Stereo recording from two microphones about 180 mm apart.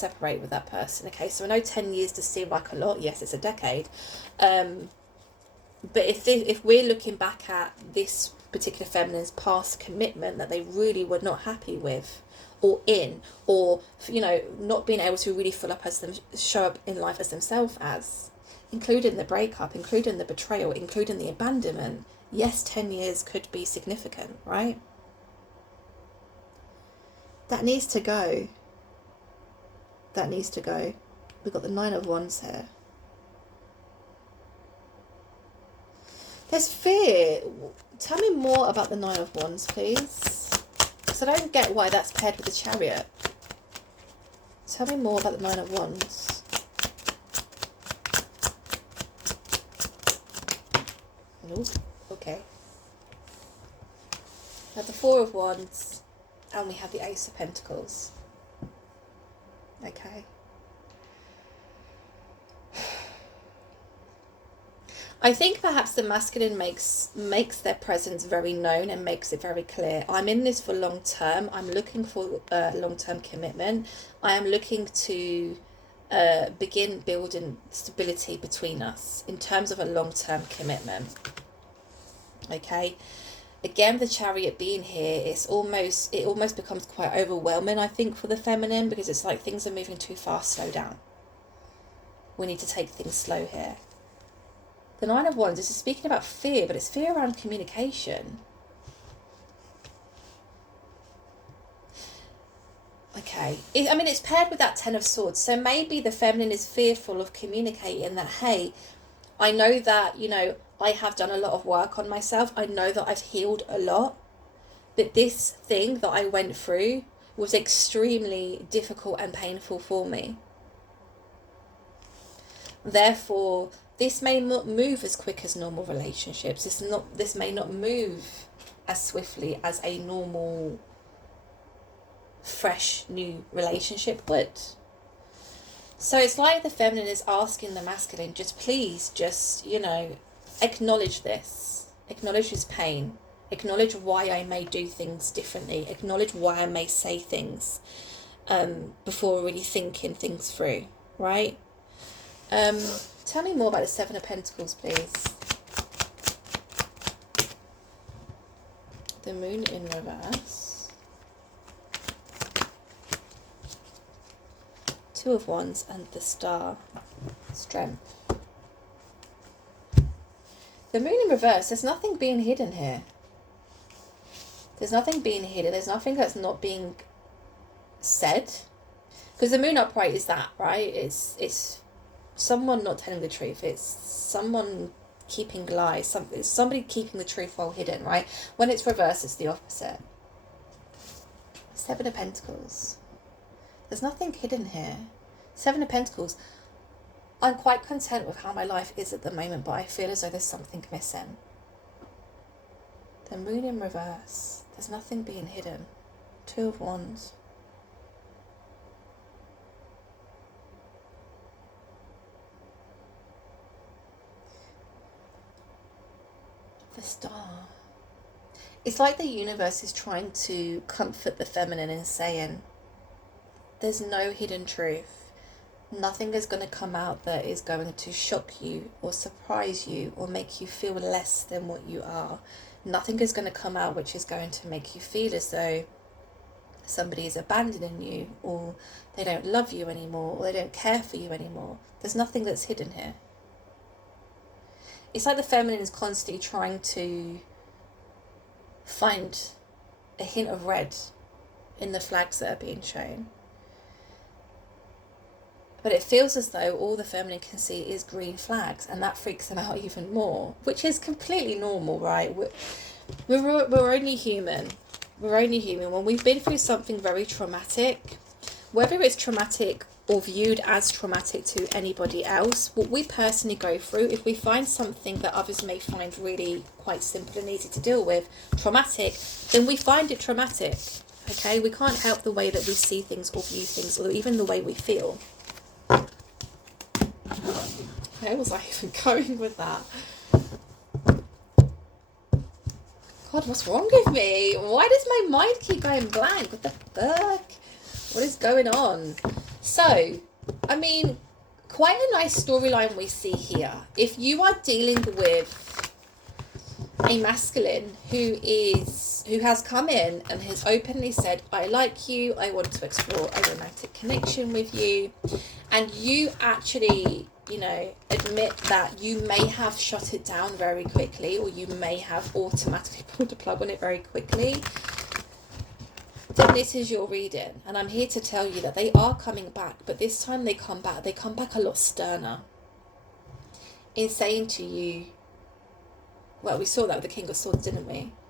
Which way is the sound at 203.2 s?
20° right (ahead or behind).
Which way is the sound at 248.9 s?
20° right (ahead or behind).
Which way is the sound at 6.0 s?
15° right (ahead or behind).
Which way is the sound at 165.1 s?
20° right (ahead or behind).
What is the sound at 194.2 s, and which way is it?
A woman's voice, 20° right (ahead or behind).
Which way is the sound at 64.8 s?
20° right (ahead or behind).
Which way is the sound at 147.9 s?
30° right (ahead or behind).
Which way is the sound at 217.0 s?
25° right (ahead or behind).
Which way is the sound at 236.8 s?
20° right (ahead or behind).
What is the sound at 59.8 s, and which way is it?
Speech, 20° right (ahead or behind).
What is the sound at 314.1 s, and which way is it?
A woman's voice, 20° right (ahead or behind).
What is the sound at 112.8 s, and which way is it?
A woman's voice, 20° right (ahead or behind).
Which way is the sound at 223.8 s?
20° right (ahead or behind).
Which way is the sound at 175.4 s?
20° right (ahead or behind).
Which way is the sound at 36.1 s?
20° right (ahead or behind).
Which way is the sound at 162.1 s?
5° right (ahead or behind).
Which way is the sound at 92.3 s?
20° right (ahead or behind).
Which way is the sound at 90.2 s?
20° right (ahead or behind).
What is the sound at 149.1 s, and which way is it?
Speech, 30° right (ahead or behind).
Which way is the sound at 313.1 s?
5° right (ahead or behind).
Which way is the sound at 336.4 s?
25° right (ahead or behind).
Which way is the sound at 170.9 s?
20° right (ahead or behind).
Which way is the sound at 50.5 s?
10° left (ahead or behind).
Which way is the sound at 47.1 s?
5° right (ahead or behind).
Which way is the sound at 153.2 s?
25° right (ahead or behind).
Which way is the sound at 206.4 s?
20° right (ahead or behind).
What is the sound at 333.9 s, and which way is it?
Speech, 25° right (ahead or behind).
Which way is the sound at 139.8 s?
15° right (ahead or behind).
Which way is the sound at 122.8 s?
20° right (ahead or behind).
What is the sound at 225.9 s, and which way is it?
A woman's voice, 20° right (ahead or behind).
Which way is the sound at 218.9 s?
20° right (ahead or behind).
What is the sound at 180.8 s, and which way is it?
A woman's voice, 20° right (ahead or behind).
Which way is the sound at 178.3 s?
30° left (ahead or behind).